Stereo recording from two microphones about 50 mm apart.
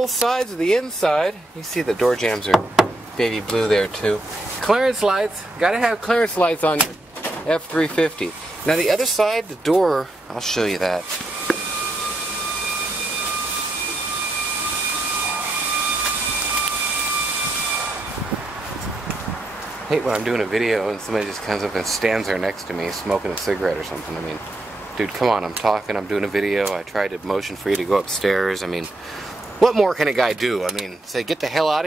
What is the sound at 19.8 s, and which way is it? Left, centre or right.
Speech, centre.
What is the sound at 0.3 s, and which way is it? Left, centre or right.
Speech, centre.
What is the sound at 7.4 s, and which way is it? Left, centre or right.
Speech, centre.